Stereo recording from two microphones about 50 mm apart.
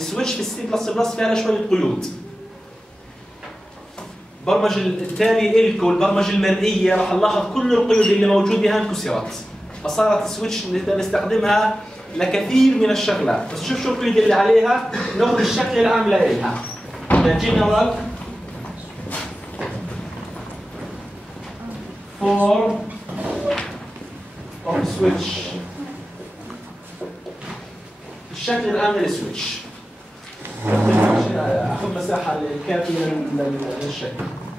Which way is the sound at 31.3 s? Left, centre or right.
Centre.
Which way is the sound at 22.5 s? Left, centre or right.
Centre.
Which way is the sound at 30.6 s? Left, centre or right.
Right.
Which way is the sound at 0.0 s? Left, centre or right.
Centre.